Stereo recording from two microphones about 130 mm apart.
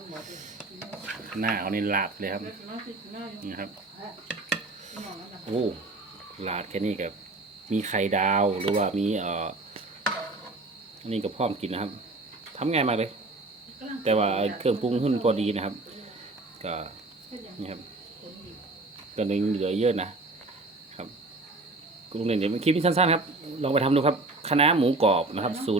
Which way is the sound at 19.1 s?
60° right (ahead or behind).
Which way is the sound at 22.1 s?
55° right (ahead or behind).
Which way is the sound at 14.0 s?
55° right (ahead or behind).